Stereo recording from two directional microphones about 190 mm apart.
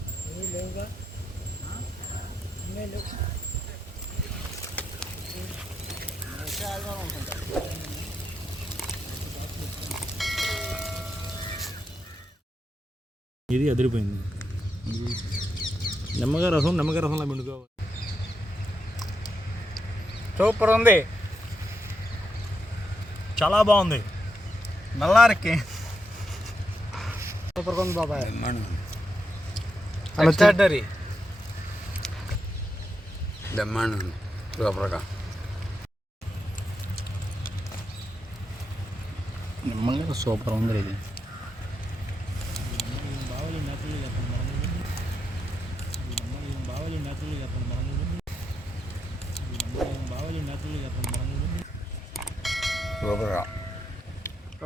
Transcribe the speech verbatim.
లేవుగా లేవు ఇది అదిరిపోయింది. నిమ్మకాయ రసం నిమ్మకాయ రసంలో పిండుకోవాలి. సూపర్ ఉంది, చాలా బాగుంది. నల్లారికి సూపర్గా ఉంది బాబాయ్. ఎక్స్ట్రాడనరీ బ్రహ్మాండం సూపర్గా. నిమ్మకాయ సూపర్ ఉంది. ఇది సూపర్గా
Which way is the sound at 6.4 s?
Centre (ahead or behind).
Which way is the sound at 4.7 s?
10° left (ahead or behind).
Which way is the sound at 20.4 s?
10° right (ahead or behind).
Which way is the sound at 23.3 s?
Centre (ahead or behind).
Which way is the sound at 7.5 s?
Centre (ahead or behind).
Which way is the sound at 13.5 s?
40° right (ahead or behind).